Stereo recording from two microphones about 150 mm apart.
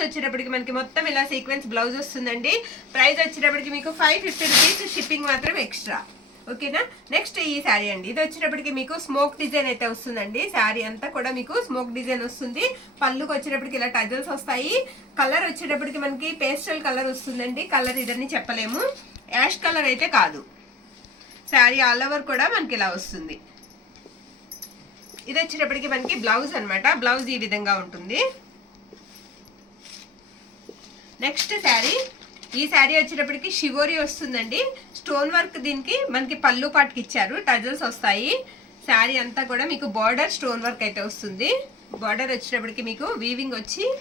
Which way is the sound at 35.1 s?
10° right (ahead or behind).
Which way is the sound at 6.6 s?
Centre (ahead or behind).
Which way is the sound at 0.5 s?
Centre (ahead or behind).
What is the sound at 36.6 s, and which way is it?
A woman's voice, 15° right (ahead or behind).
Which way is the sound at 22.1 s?
20° right (ahead or behind).